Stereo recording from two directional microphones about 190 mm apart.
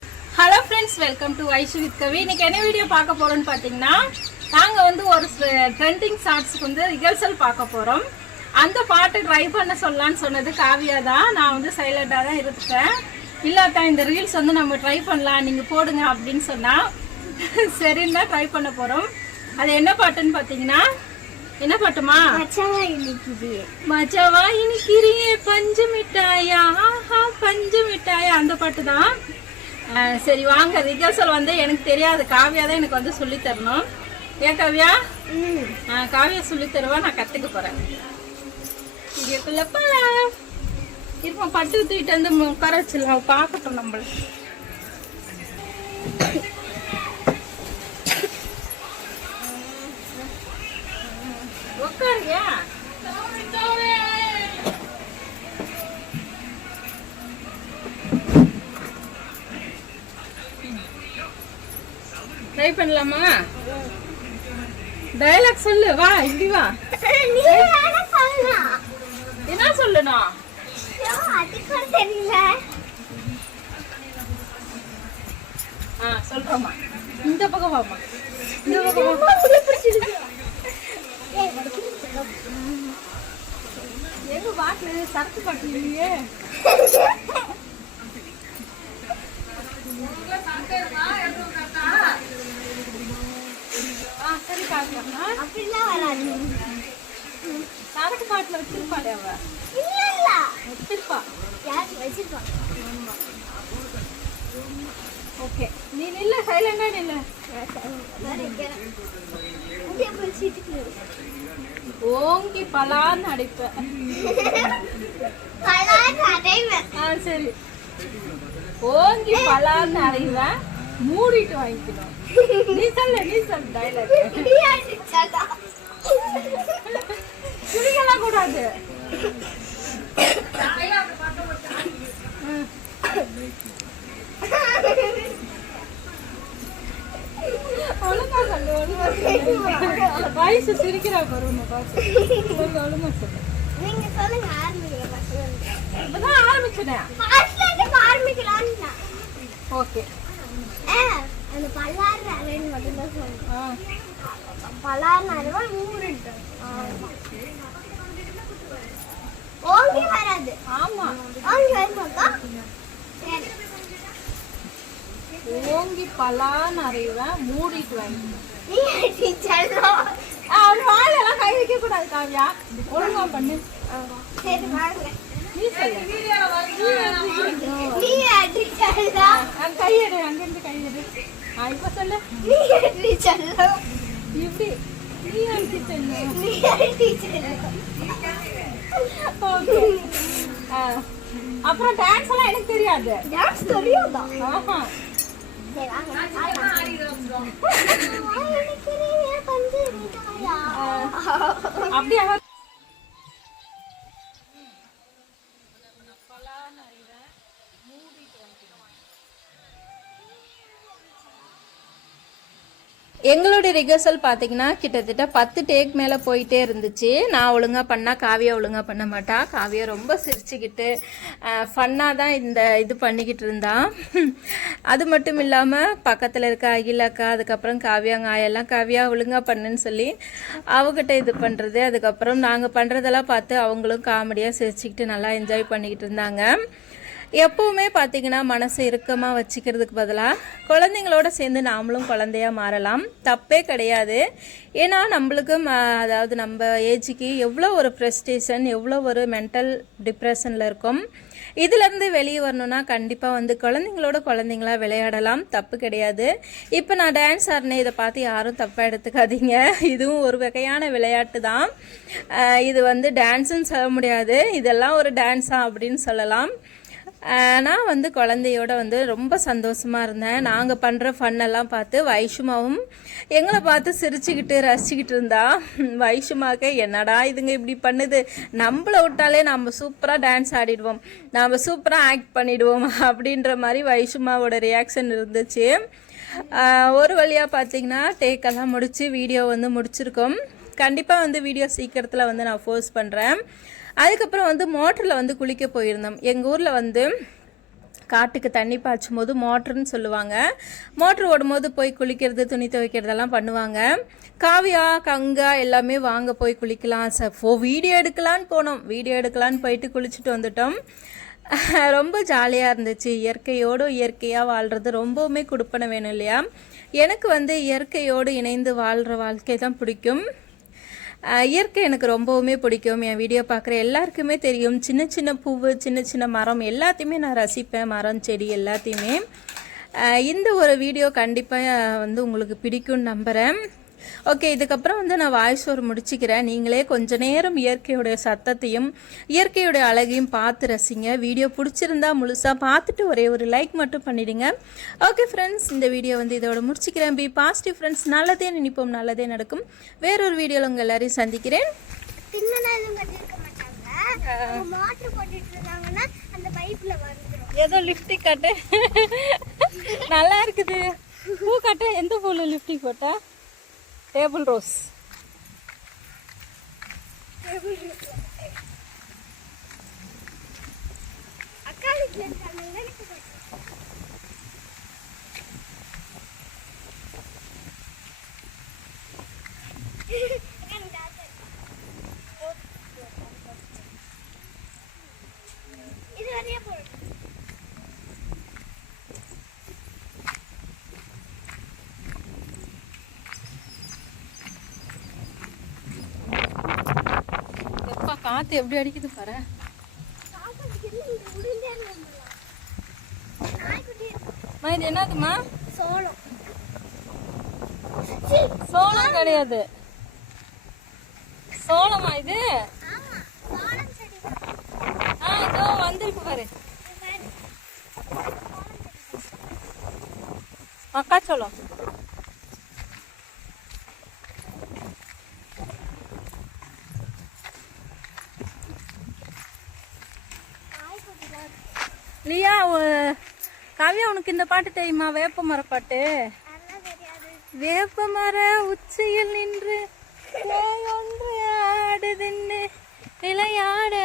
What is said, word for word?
Hello friends, welcome to Aishu with கவி. இன்னைக்கு என்ன video பார்க்க போறோம்னு பார்த்தீங்கன்னா, நாங்கள் வந்து ஒரு ட்ரெண்டிங் ஷார்ட்ஸ்க்கு வந்து ரிஹர்சல் பார்க்க போகிறோம். அந்த பாட்டு ட்ரை பண்ண சொல்லலான்னு சொன்னது காவியா தான். நான் வந்து சைலண்டாக தான் இருக்கேன். இல்லாட்டா இந்த ரீல்ஸ் வந்து நம்ம ட்ரை பண்ணலாம், நீங்கள் போடுங்க அப்படின்னு சொன்னால் சரின்னு தான் ட்ரை பண்ண போகிறோம். அது என்ன பாட்டுன்னு பார்த்தீங்கன்னா, என்ன பாட்டுமா? மச்சவா இனிக்கிறியே பஞ்சு மிட்டாயா, ஆஹா பஞ்சு மிட்டாயா, அந்த பாட்டு தான். சரி வாங்க, ரிஹர்சல் வந்து எனக்கு தெரியாது, காவியா தான் எனக்கு வந்து சொல்லி தரணும். ஏன் காவியா? காவியா சொல்லி தருவா, நான் கற்றுக்க போகிறேன். இதுக்குள்ள போலாம் இருப்போம். பட்டு தூக்கிட்டு வந்து உட்கார வச்சிடலாம், பார்க்கட்டும் நம்மள. உட்காருங்க. ட்ரை பண்ணலாமா? டயலாக் சொல்லு, வா இப்படி வா. என்ன சொல்லணும்? சொல்றோமா? இந்த பக்கம் வாமா, இந்த பக்கம் வா. எங்க பாட்டுல சரக்கு பாட்டு இல்லையே. சரி பாக்கலாம். அப்படிலாம் வராது. சரக்கு பாட்டுல வச்சிருப்பாளே அவ. இல்ல வச்சிருப்பா. யார் வச்சிருப்பா? ஓகே, நீ நில்ல, சைலண்டா நில்ல. ஓங்கி பலான்னு அடிப்ப. சரி, ஓங்கி பலான்னு அடைவேன், மூடிட்டு வாங்கிக்கணும். நீ சொல்ல, நீ சொல்ல டைலாக். குடிக்கலாம் கூடாது. ஒழுங்கா சொல்லு, ஒழுங்கா சொல்லு. வயசு சிரிக்கிறா பாரு உன்னை பார்த்து. ஒழுங்கா சொல்லு. நீங்க சொல்லுங்க, ஆரம்பிங்க. இப்பதான் ஆரம்பிச்சேன். ஆரம்பிக்கலாம். ஓகே, அந்த பல்லாறு அரைன்னு மட்டும்தான் சொல்லுங்க. பல்லாறு அரைவா மூடிட்டு ஓங்கி வராது. ஆமா, ஓங்கி வருமாக்கா. சரி, ஓங்கி பலான்னு அரைவேன், மூடிட்டு வாங்க. வாயிலெல்லாம் கை வைக்க கூடாது காவியா, ஒழுங்கா பண்ணு. சரி வாங்க, நீ சொல்லு. கையெடு, அங்கிருந்து கையெடு. இப்ப சொல்லு. இப்படி நீ அடிச்சு செல்லும். அப்புறம் டான்ஸ் எல்லாம் எனக்கு தெரியாது. டான்ஸ் தெரியாதா? ஆஹா. அப்படியே எங்களுடைய ரிஹர்சல் பார்த்தீங்கன்னா கிட்டத்தட்ட பத்து டேக் மேலே போயிட்டே இருந்துச்சு. நான் ஒழுங்காக பண்ணால் காவியா ஒழுங்காக பண்ண மாட்டா. காவியா ரொம்ப சிரிச்சுக்கிட்டு ஃபன்னாக தான் இந்த இது பண்ணிக்கிட்டு இருந்தான். அது மட்டும் இல்லாமல் பக்கத்தில் இருக்க அகிலாக்கா, அதுக்கப்புறம் காவியாங்க ஆயெல்லாம் காவியா ஒழுங்காக பண்ணுன்னு சொல்லி அவங்ககிட்ட இது பண்ணுறது. அதுக்கப்புறம் நாங்கள் பண்ணுறதெல்லாம் பார்த்து அவங்களும் காமெடியாக சிரிச்சுக்கிட்டு நல்லா என்ஜாய் பண்ணிக்கிட்டு இருந்தாங்க. எப்போவுமே பார்த்திங்கன்னா மனசை இறுக்கமாக வச்சுக்கிறதுக்கு பதிலாக குழந்தைங்களோட சேர்ந்து நாமளும் குழந்தையாக மாறலாம், தப்பே கிடையாது. ஏன்னா நம்மளுக்கு அதாவது நம்ம ஏஜுக்கு எவ்வளோ ஒரு ஃப்ரஸ்ட்ரேஷன், எவ்வளோ ஒரு மென்டல் டிப்ரெஷனில் இருக்கும். இதிலேருந்து வெளியே வரணுன்னா கண்டிப்பாக வந்து குழந்தைங்களோட குழந்தைங்களா விளையாடலாம், தப்பு கிடையாது. இப்போ நான் டான்ஸ் ஆடினேன், இதை பார்த்து யாரும் தப்பாக எடுத்துக்காதீங்க. இதுவும் ஒரு வகையான விளையாட்டு தான். இது வந்து டான்ஸுன்னு சொல்ல முடியாது, இதெல்லாம் ஒரு டான்ஸா அப்படின்னு சொல்லலாம். நான் வந்து குழந்தையோட வந்து ரொம்ப சந்தோஷமாக இருந்தேன். நாங்கள் பண்ணுற ஃபன்னெல்லாம் பார்த்து வைஷுமாவும் எங்களை பார்த்து சிரிச்சுக்கிட்டு ரசிச்சுக்கிட்டு இருந்தா. வைஷுமாக்க என்னடா இதுங்க இப்படி பண்ணுது, நம்மளை விட்டாலே நம்ம சூப்பராக டான்ஸ் ஆடிடுவோம், நம்ம சூப்பராக ஆக்ட் பண்ணிவிடுவோம் அப்படின்ற மாதிரி வைஷுமாவோட ரியாக்ஷன் இருந்துச்சு. ஒரு வழியாக பார்த்திங்கன்னா டேக்கெல்லாம் முடித்து வீடியோ வந்து முடிச்சிருக்கோம். கண்டிப்பாக வந்து வீடியோ சீக்கிரத்தில் வந்து நான் போஸ்ட் பண்ணுறேன். அதுக்கப்புறம் வந்து மோட்டரில் வந்து குளிக்க போயிருந்தோம். எங்கள் ஊரில் வந்து காட்டுக்கு தண்ணி பாய்ச்சும் போது மோட்டர்னு சொல்லுவாங்க. மோட்ரு ஓடும் போது போய் குளிக்கிறது, துணி துவைக்கிறதெல்லாம் பண்ணுவாங்க. காவியா கங்கா எல்லாமே வாங்க போய் குளிக்கலாம் சார், ஃபோ வீடியோ எடுக்கலான்னு போனோம். வீடியோ எடுக்கலான்னு போயிட்டு குளிச்சுட்டு வந்துட்டோம். ரொம்ப ஜாலியாக இருந்துச்சு. இயற்கையோடு இயற்கையாக வாழ்கிறது ரொம்பவுமே கொடுப்பன வேணும் இல்லையா? எனக்கு வந்து இயற்கையோடு இணைந்து வாழ்கிற வாழ்க்கை தான் பிடிக்கும். இயற்கை எனக்கு ரொம்பவுமே பிடிக்கும். என் வீடியோ பார்க்குற எல்லாருக்குமே தெரியும். சின்ன சின்ன பூவு, சின்ன சின்ன மரம் எல்லாத்தையுமே நான் ரசிப்பேன், மரம் செடி எல்லாத்தையுமே. இந்த ஒரு வீடியோ கண்டிப்பாக வந்து உங்களுக்கு பிடிக்கும்னு நம்புகிறேன். ஓகே, இதுக்கப்புறம் வந்து நான் வாய்ஸ் ஓவர் முடிச்சுக்கிறேன். நீங்களே கொஞ்ச நேரம் இயற்கையுடைய சத்தத்தையும் இயற்கையுடைய அழகையும் பார்த்து ரசிங்க. வீடியோ பிடிச்சிருந்தா முழுசாக பார்த்துட்டு ஒரே ஒரு லைக் மட்டும் பண்ணிடுங்க. ஓகே ஃப்ரெண்ட்ஸ், இந்த வீடியோ வந்து இதோட முடிச்சுக்கிறேன். பி பாசிட்டிவ் ஃப்ரெண்ட்ஸ், நல்லதே நினைப்போம், நல்லதே நடக்கும். வேறொரு வீடியோவில் உங்கள் எல்லாரையும் சந்திக்கிறேன். ஏதோ லிப்டிக் கட்டு நல்லா இருக்குது. பூ கட்ட எந்த பூல லிப்டிக் போட்டா? Table rose. இது வரையா போடு. காத்து எப்படி அடிக்குது பாரு. இது என்னதுமா? சோளம். சோளம் கிடையாது, சோளமா இது? ஆ இதோ வந்திருக்கு பாரு, மக்காச்சோளம். லியா, காவியா உனக்கு இந்த பாட்டு தெரியுமா? வேப்ப மர பாட்டு. வேப்ப மர உச்சியில் நின்று ஒன்று ஆடுதுன்னு விளையாட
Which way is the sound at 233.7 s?
5° left (ahead or behind).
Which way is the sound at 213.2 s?
15° left (ahead or behind).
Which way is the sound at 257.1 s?
15° left (ahead or behind).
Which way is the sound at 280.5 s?
15° left (ahead or behind).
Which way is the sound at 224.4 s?
15° left (ahead or behind).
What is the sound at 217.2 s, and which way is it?
A woman's voice, 10° left (ahead or behind).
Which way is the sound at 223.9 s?
Centre (ahead or behind).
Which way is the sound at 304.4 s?
15° left (ahead or behind).